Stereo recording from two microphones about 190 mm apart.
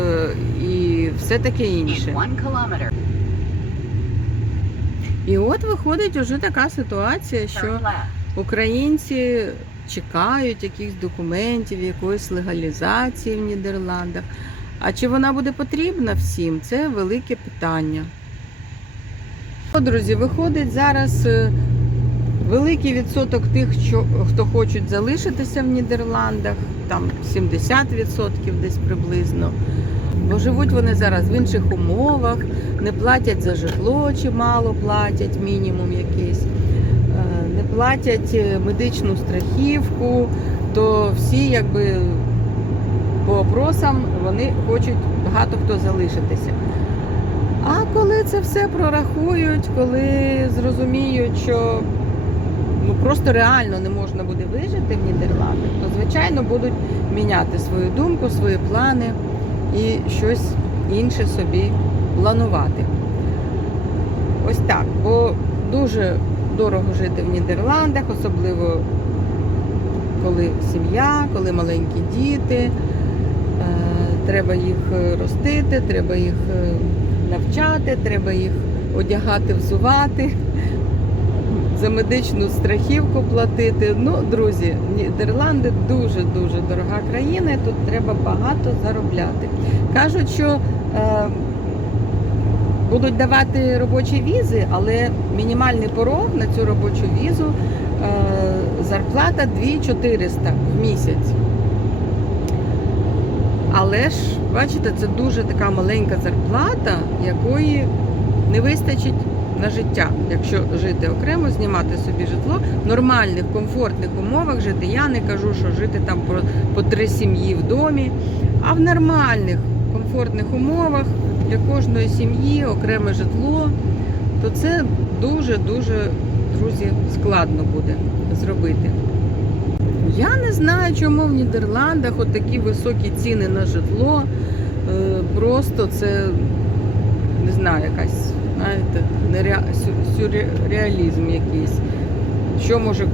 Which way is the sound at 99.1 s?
15° right (ahead or behind).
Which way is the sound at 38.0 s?
10° right (ahead or behind).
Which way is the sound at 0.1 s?
5° right (ahead or behind).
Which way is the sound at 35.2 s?
20° right (ahead or behind).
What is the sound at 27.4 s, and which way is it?
Speech, 10° right (ahead or behind).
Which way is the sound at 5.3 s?
10° right (ahead or behind).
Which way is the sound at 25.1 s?
15° right (ahead or behind).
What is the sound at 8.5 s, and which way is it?
Speech, 10° right (ahead or behind).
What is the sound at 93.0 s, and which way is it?
Speech, 15° right (ahead or behind).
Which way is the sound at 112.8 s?
10° right (ahead or behind).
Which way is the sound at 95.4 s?
10° right (ahead or behind).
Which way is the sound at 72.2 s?
15° right (ahead or behind).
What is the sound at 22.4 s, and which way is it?
Speech, 10° right (ahead or behind).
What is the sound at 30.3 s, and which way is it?
Speech, 15° right (ahead or behind).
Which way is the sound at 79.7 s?
15° right (ahead or behind).